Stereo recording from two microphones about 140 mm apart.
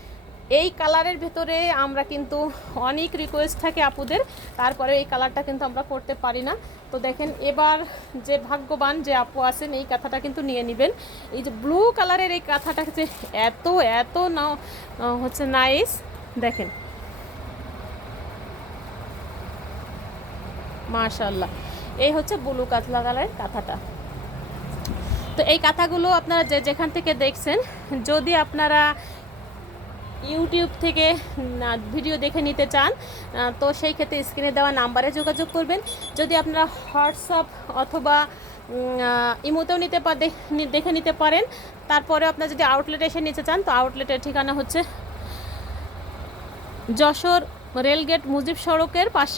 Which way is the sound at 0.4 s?
20° left (ahead or behind).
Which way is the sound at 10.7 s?
25° left (ahead or behind).